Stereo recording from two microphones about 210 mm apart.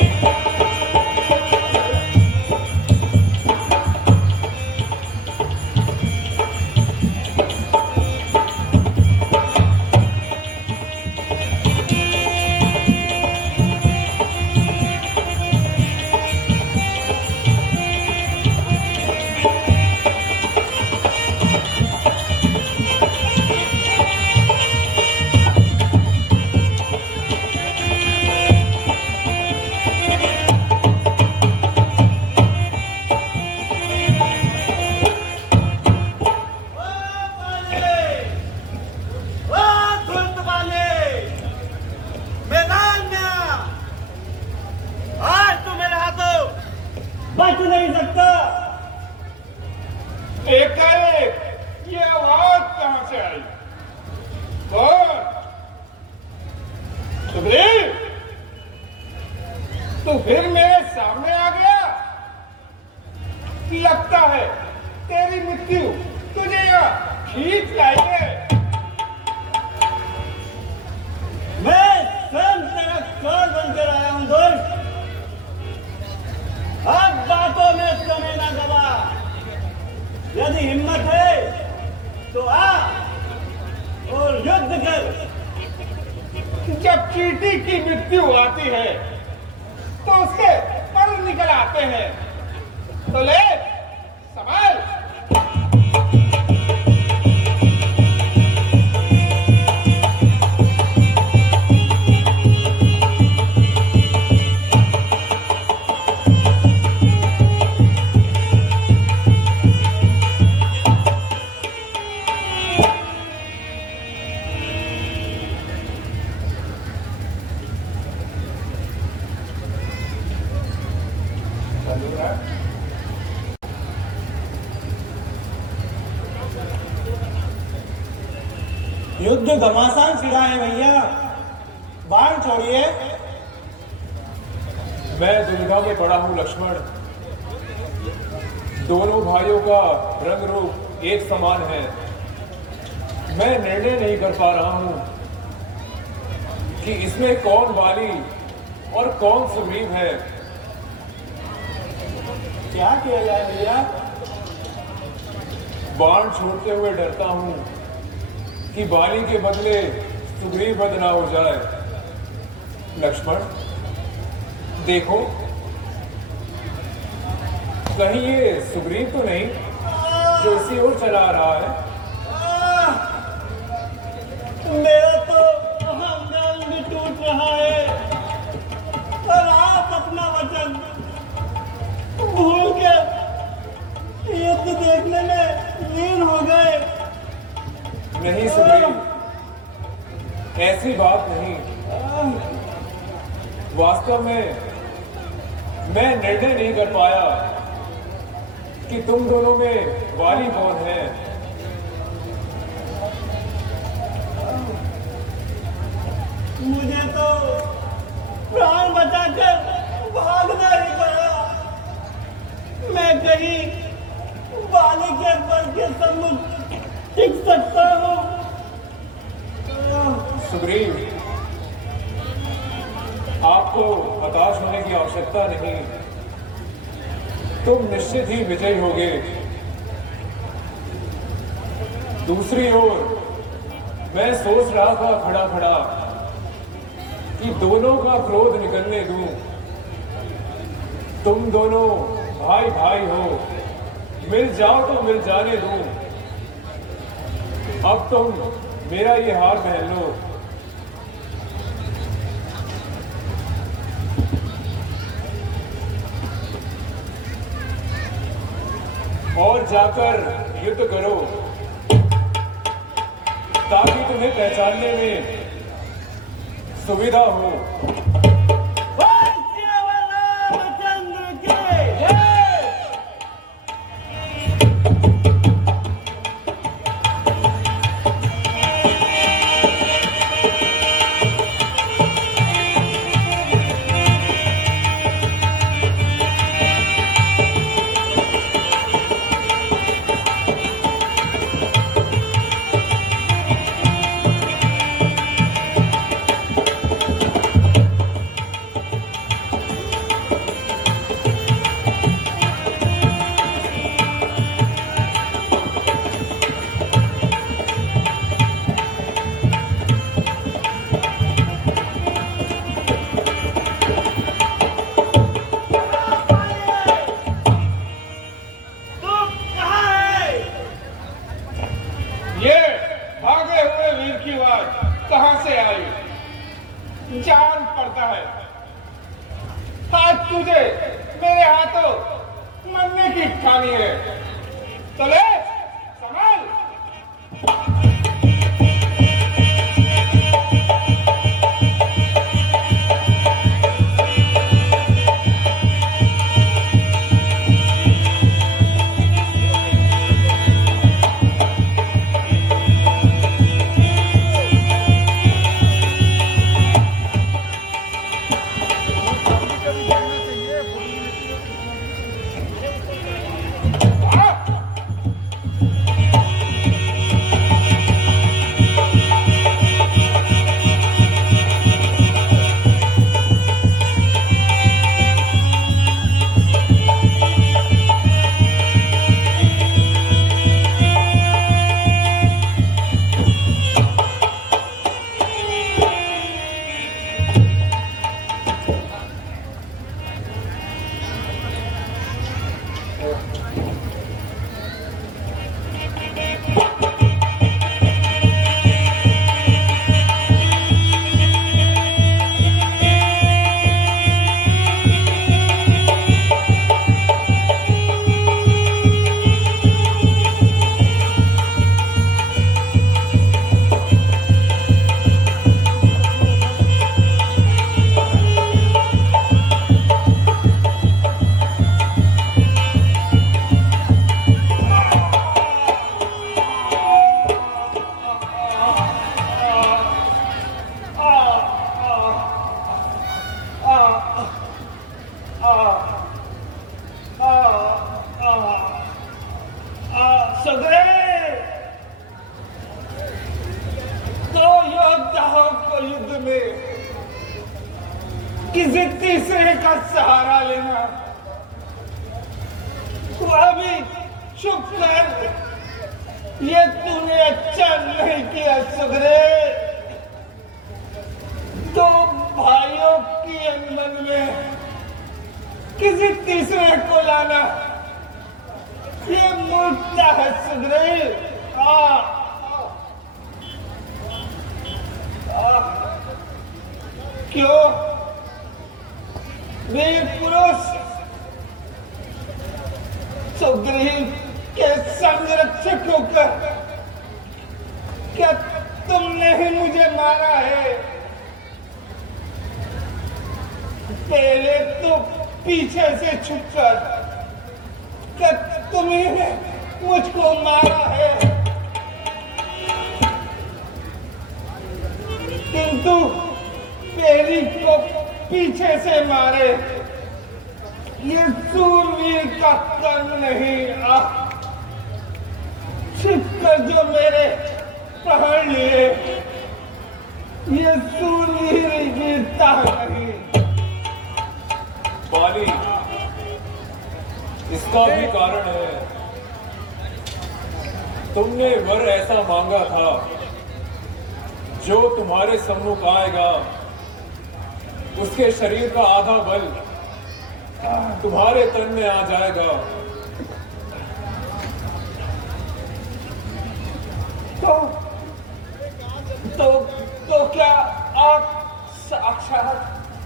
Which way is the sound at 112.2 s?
40° left (ahead or behind).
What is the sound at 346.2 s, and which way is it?
Music, 40° left (ahead or behind).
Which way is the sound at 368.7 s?
40° left (ahead or behind).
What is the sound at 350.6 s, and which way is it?
Music, 40° left (ahead or behind).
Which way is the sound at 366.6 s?
40° left (ahead or behind).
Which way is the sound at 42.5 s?
15° right (ahead or behind).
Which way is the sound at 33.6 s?
40° left (ahead or behind).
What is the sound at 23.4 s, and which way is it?
Music, 40° left (ahead or behind).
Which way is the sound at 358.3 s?
40° left (ahead or behind).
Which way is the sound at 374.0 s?
40° left (ahead or behind).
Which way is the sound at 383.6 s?
40° left (ahead or behind).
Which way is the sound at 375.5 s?
40° left (ahead or behind).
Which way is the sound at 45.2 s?
10° right (ahead or behind).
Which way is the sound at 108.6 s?
40° left (ahead or behind).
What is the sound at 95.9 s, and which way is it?
Music, 35° left (ahead or behind).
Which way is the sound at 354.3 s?
40° left (ahead or behind).